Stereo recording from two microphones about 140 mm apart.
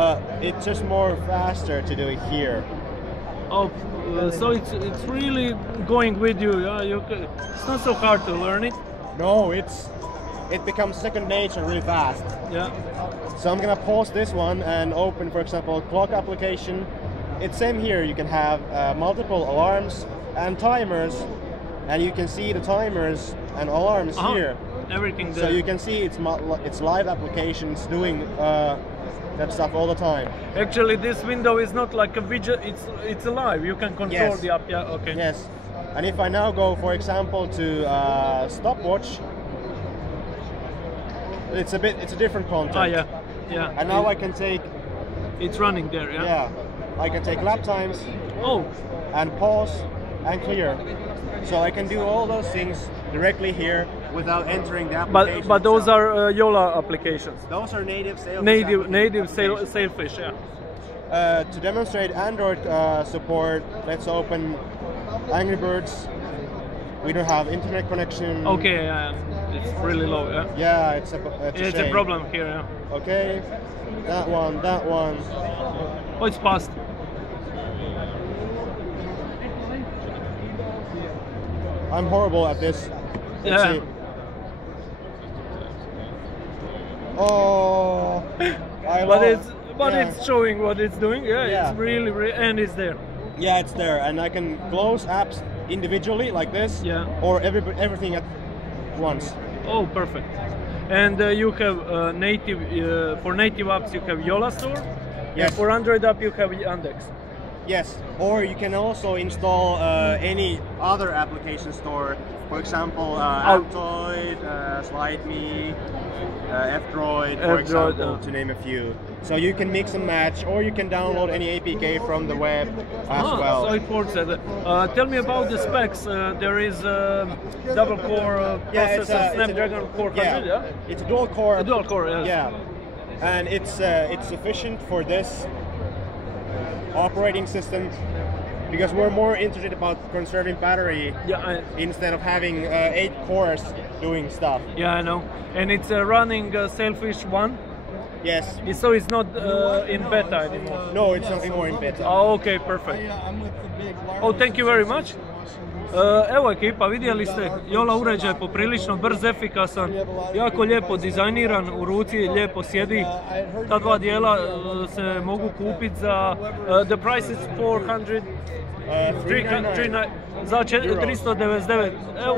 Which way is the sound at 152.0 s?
5° right (ahead or behind).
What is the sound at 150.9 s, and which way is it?
Speech, 65° right (ahead or behind).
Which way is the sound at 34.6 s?
5° right (ahead or behind).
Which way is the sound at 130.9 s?
55° right (ahead or behind).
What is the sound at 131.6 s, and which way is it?
Speech, 5° left (ahead or behind).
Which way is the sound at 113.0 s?
35° right (ahead or behind).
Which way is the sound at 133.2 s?
55° right (ahead or behind).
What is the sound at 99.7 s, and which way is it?
Speech, centre (ahead or behind).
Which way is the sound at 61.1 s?
50° right (ahead or behind).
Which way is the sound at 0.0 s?
50° right (ahead or behind).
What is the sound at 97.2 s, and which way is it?
Speech, 50° right (ahead or behind).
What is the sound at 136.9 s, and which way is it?
Speech, 65° right (ahead or behind).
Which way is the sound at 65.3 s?
35° right (ahead or behind).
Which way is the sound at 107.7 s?
65° right (ahead or behind).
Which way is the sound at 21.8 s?
35° right (ahead or behind).